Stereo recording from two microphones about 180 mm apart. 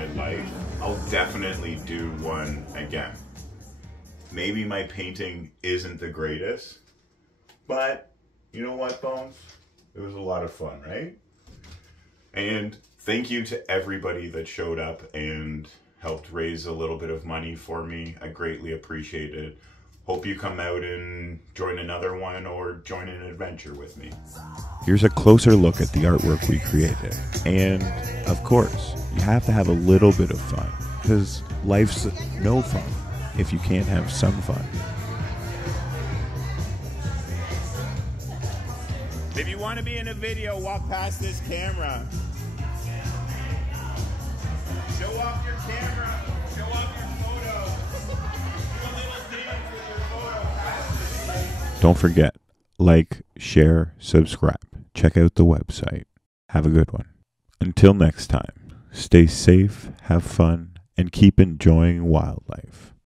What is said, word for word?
life, I'll definitely do one again. Maybe my painting isn't the greatest, but you know what, Bones? It was a lot of fun, right? And thank you to everybody that showed up and helped raise a little bit of money for me. I greatly appreciate it. Hope you come out and join another one or join an adventure with me. Here's a closer look at the artwork we created. And of course, you have to have a little bit of fun, because life's no fun if you can't have some fun. If you want to be in a video, walk past this camera. Show off your camera. Show off your photo. Do a little dance with your photo past this. Don't forget, like, share, subscribe. Check out the website. Have a good one. Until next time, stay safe, have fun, and keep enjoying wildlife.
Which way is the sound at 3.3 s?
10° right (ahead or behind).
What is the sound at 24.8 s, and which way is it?
Speech, centre (ahead or behind).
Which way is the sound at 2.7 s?
10° left (ahead or behind).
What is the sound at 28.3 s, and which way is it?
Speech, centre (ahead or behind).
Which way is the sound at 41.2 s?
55° left (ahead or behind).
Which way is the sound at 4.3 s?
Centre (ahead or behind).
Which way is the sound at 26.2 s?
50° right (ahead or behind).